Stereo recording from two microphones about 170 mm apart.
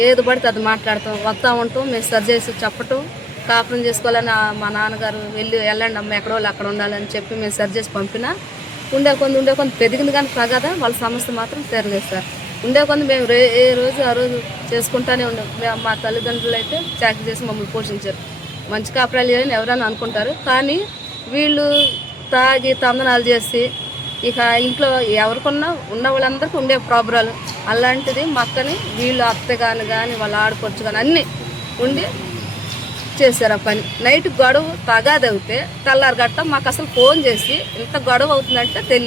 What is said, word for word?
ఏది పడితే అది మాట్లాడతాం, వస్తూ ఉంటాం. మేము సరి చేసి చెప్పటం, కాపురం చేసుకోవాలని మా నాన్నగారు వెళ్ళి వెళ్ళండి అమ్మ ఎక్కడో అక్కడ ఉండాలని చెప్పి మేము సరి చేసి పంపినా ఉండే కొంత ఉండే కొంత పెరిగింది. కానీ ప్రగాద వాళ్ళ సమస్య మాత్రం తీరలేదు సార్. ఉండే కొంత మేము రే ఏ రోజు ఆ రోజు చేసుకుంటానే ఉండే. మా తల్లిదండ్రులు అయితే చాకరీ చేసి మమ్మల్ని పోషించారు. మంచి కాపురాలు చేయాలని ఎవరైనా అనుకుంటారు, కానీ వీళ్ళు తాగి తందనాలు చేసి ఇక ఇంట్లో ఎవరికన్నా ఉన్న వాళ్ళందరికీ ఉండే ప్రాబ్రాలు. అలాంటిది మా అక్కని వీళ్ళు అత్తగాని కానీ వాళ్ళ ఆడపడుచు కానీ అన్నీ ఉండి చేశారు ఆ పని. నైట్ గొడవ తగాదవుతే తెల్లారి గట్ట మాకు అసలు ఫోన్ చేసి ఇంత గొడవ అవుతుందంటే తెలియదు.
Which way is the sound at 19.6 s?
15° left (ahead or behind).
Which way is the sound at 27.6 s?
15° left (ahead or behind).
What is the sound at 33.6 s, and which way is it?
Speech, 15° left (ahead or behind).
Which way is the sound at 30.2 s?
10° left (ahead or behind).